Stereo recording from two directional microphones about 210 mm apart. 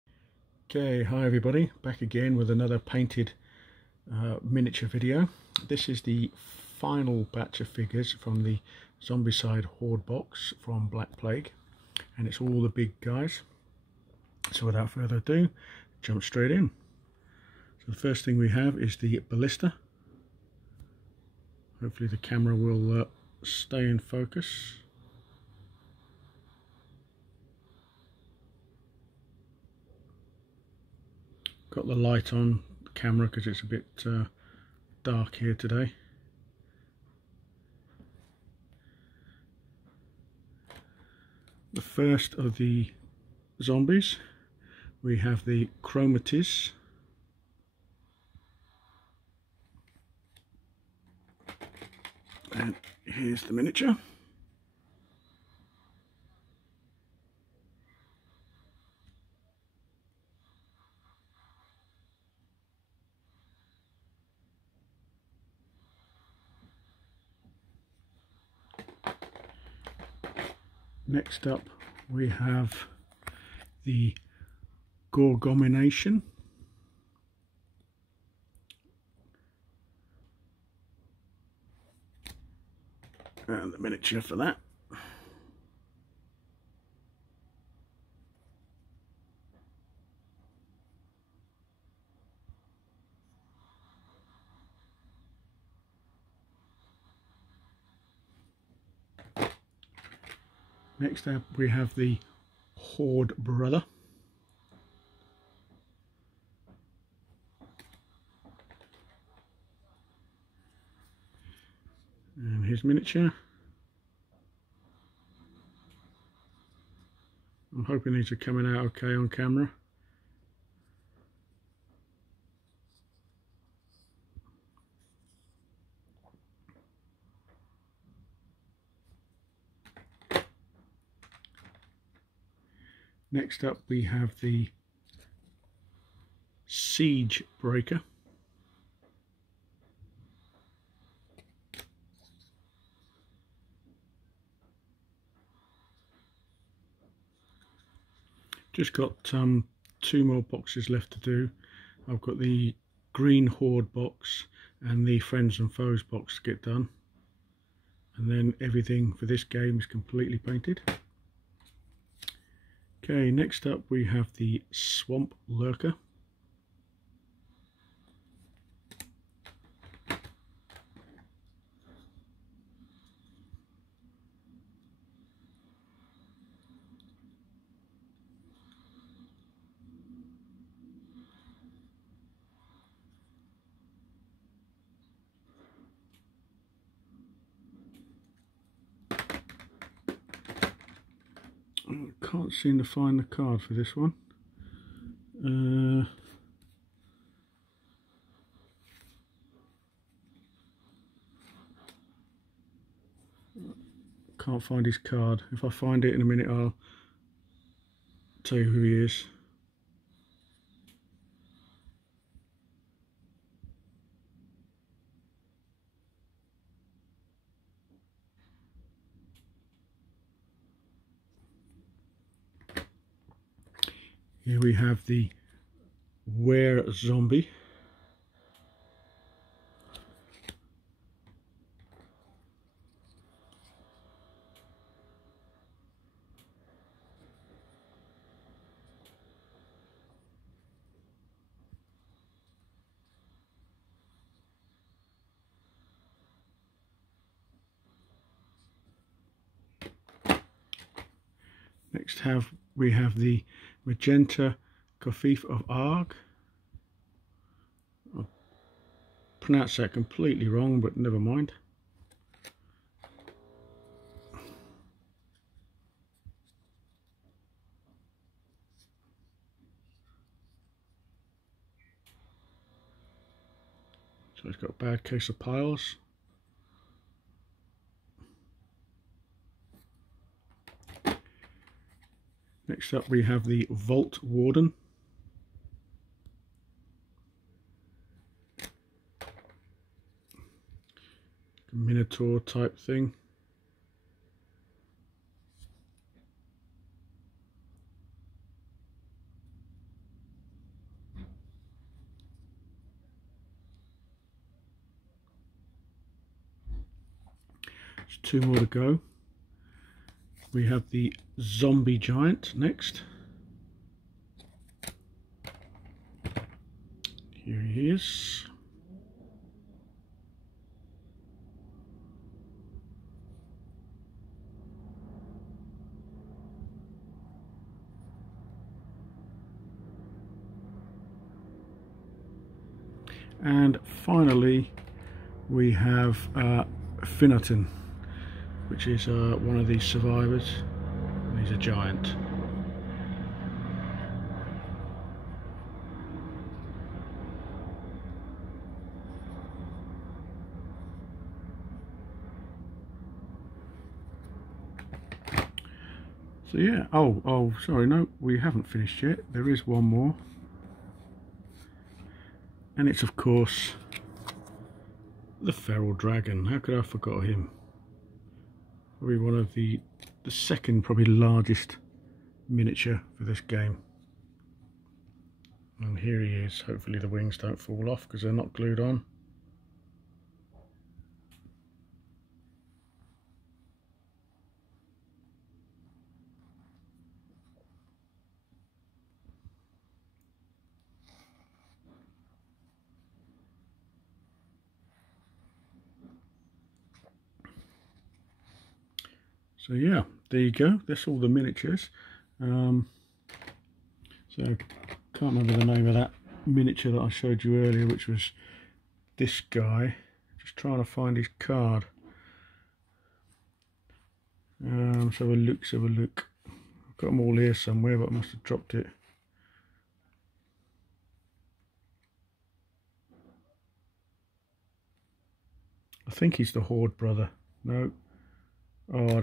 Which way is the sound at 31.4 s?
Centre (ahead or behind).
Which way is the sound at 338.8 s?
Centre (ahead or behind).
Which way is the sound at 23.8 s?
5° left (ahead or behind).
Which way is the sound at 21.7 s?
Centre (ahead or behind).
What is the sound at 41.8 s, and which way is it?
Speech, 10° left (ahead or behind).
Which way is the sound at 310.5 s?
5° left (ahead or behind).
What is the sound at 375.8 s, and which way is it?
Speech, centre (ahead or behind).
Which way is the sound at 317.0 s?
Centre (ahead or behind).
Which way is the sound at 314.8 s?
55° left (ahead or behind).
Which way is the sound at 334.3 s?
10° left (ahead or behind).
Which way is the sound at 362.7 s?
10° left (ahead or behind).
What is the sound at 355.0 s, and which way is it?
Typewriter, 45° left (ahead or behind).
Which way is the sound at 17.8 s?
5° left (ahead or behind).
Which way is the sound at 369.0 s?
Centre (ahead or behind).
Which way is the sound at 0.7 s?
5° left (ahead or behind).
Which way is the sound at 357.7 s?
15° left (ahead or behind).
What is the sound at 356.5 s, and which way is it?
Speech, 10° left (ahead or behind).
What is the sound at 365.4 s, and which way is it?
Speech, centre (ahead or behind).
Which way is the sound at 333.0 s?
5° left (ahead or behind).